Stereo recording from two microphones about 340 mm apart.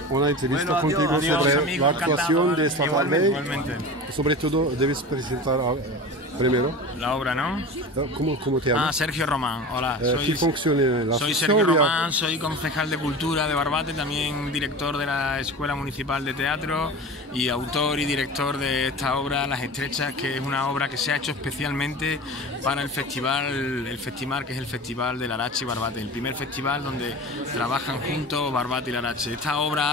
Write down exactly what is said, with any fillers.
una entrevista bueno, contigo adiós, sobre adiós, amigo, la actuación de esta tarde. Sobre todo debes presentar primero la obra, ¿no? ¿Cómo, cómo te llamas? Ah, Sergio Román. Hola, eh, soy, funciona la soy Sergio Román, soy concejal de Cultura de Barbate, también director de la Escuela Municipal de Teatro y autor y director de esta obra Las Estrechas, que es una obra que se ha hecho especialmente para el festival, el Festimar, que es el Festival de Larache y Barbate, el primer festival donde trabajan juntos Barbate y Larache. Esta obra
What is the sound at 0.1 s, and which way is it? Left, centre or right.
Speech, centre.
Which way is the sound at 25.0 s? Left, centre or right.
Centre.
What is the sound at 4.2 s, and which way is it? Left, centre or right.
Speech, centre.